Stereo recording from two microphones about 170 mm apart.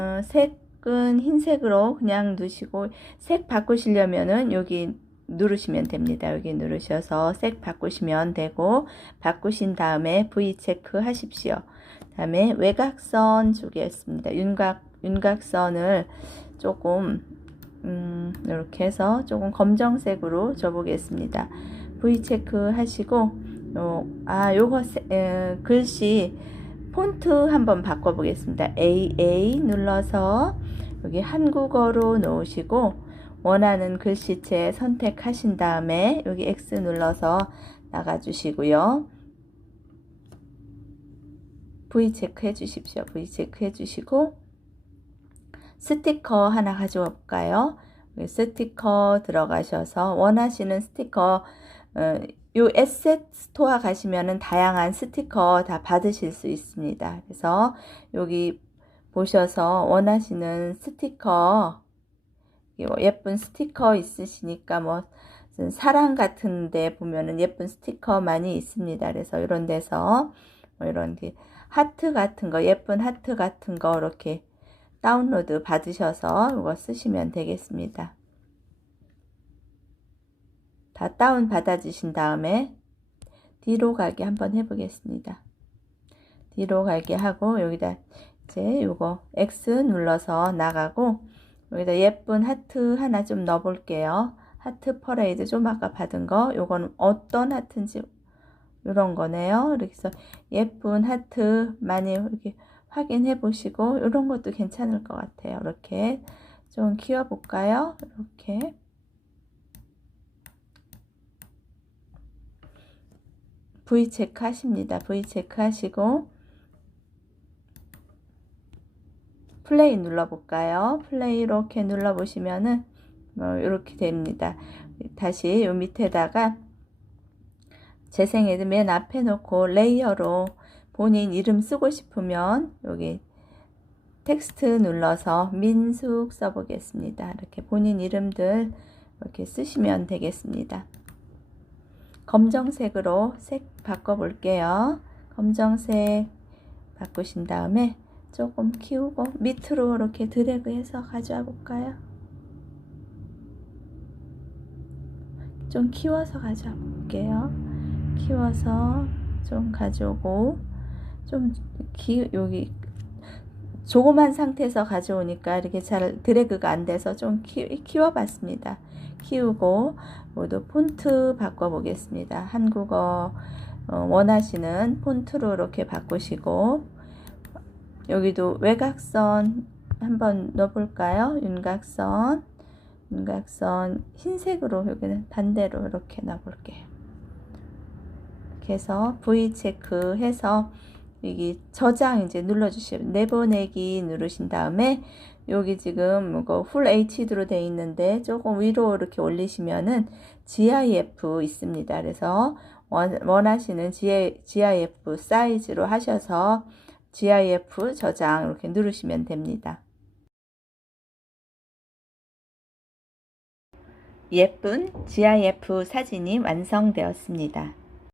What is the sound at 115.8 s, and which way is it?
Speech, centre (ahead or behind).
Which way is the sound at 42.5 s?
25° right (ahead or behind).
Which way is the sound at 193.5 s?
20° right (ahead or behind).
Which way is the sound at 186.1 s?
25° right (ahead or behind).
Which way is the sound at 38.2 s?
25° right (ahead or behind).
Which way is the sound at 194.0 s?
Centre (ahead or behind).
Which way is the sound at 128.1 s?
Centre (ahead or behind).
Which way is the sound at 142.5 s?
Centre (ahead or behind).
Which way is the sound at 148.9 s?
Centre (ahead or behind).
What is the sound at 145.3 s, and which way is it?
A woman's voice, 20° right (ahead or behind).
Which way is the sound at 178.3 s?
5° left (ahead or behind).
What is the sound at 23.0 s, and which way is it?
A woman's voice, 15° right (ahead or behind).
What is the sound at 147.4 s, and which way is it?
Speech, 5° right (ahead or behind).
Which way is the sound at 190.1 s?
Centre (ahead or behind).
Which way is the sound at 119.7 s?
5° right (ahead or behind).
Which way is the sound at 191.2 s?
20° right (ahead or behind).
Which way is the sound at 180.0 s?
Centre (ahead or behind).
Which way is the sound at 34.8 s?
Centre (ahead or behind).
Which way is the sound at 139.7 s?
5° left (ahead or behind).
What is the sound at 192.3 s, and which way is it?
A woman's voice, centre (ahead or behind).